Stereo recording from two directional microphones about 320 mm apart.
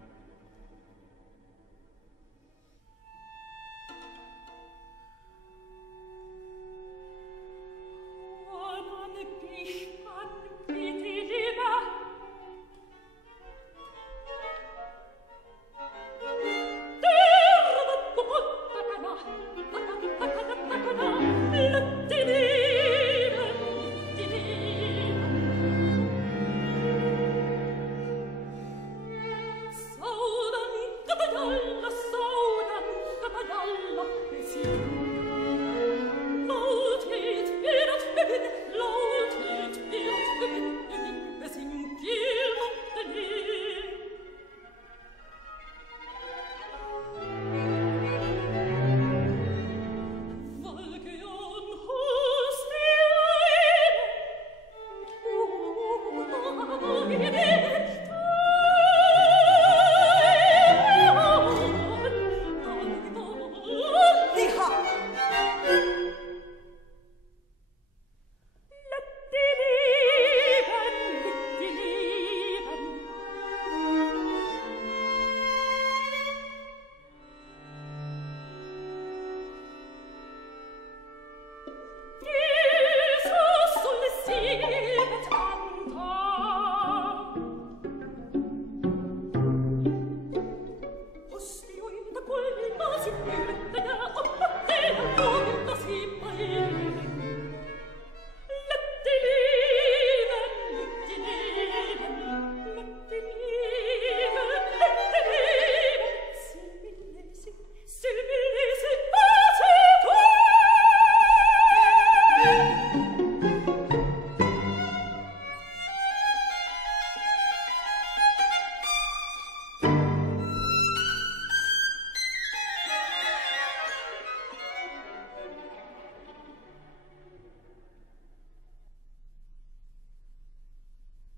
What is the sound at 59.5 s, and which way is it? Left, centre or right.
Music, centre.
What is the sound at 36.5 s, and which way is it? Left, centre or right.
Opera, centre.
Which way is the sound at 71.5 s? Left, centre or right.
Centre.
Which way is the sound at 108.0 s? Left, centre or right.
Centre.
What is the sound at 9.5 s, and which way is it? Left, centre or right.
A capella, centre.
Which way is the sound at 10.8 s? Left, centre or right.
Centre.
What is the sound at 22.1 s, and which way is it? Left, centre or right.
Music, centre.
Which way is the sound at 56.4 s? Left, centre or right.
Centre.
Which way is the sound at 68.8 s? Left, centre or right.
Centre.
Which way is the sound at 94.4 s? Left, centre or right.
Centre.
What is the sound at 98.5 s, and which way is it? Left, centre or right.
Opera, centre.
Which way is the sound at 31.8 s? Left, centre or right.
Centre.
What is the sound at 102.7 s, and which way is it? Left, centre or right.
Music, centre.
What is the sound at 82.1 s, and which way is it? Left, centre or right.
Opera, centre.